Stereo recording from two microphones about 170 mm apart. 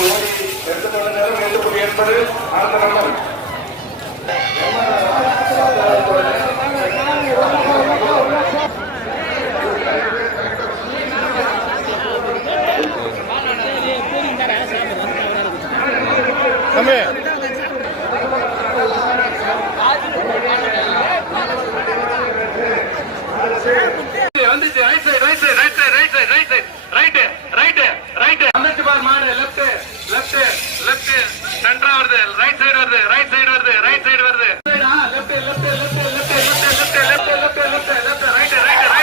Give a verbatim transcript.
என்பது அடுத்த நம்பர் வந்துச்சு right side right side right side right side right side right right right வந்துச்சு பார் மாடு லெஃப்ட் லெஃப்ட் லெஃப்ட் சென்டரா வருது ரைட் சைடு வருது ரைட் சைடு வருது ரைட் சைடு வருது left left left left left left left left left right right right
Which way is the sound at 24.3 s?
30° right (ahead or behind).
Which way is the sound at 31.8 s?
40° left (ahead or behind).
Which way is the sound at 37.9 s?
20° right (ahead or behind).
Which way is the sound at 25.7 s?
15° left (ahead or behind).